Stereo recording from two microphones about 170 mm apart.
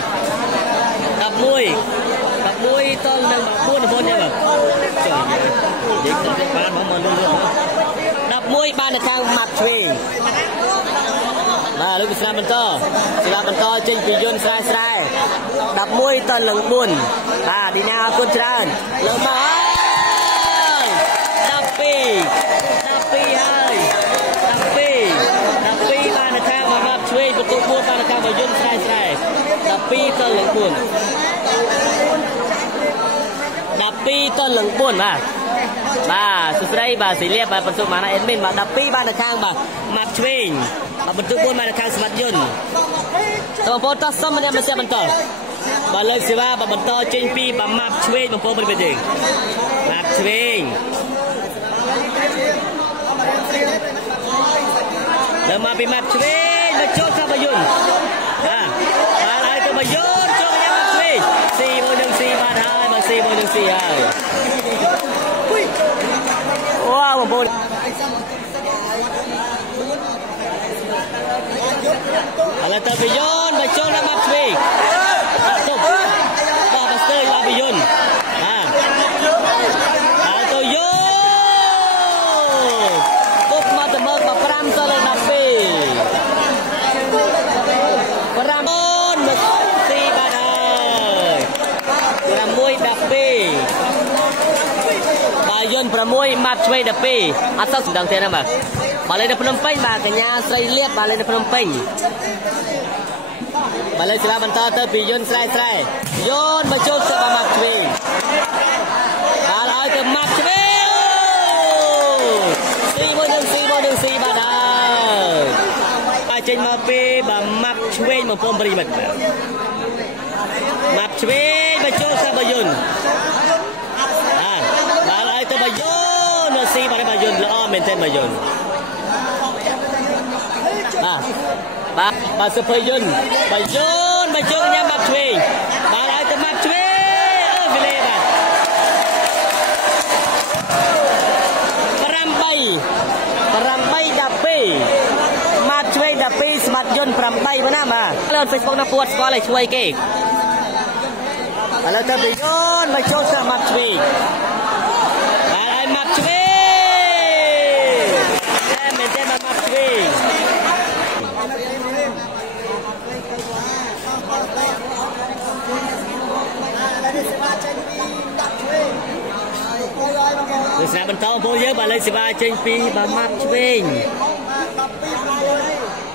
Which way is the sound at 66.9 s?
15° left (ahead or behind).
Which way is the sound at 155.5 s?
40° left (ahead or behind).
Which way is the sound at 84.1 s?
25° left (ahead or behind).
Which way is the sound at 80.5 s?
40° left (ahead or behind).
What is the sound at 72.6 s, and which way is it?
A man's voice, 35° left (ahead or behind).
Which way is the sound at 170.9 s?
50° left (ahead or behind).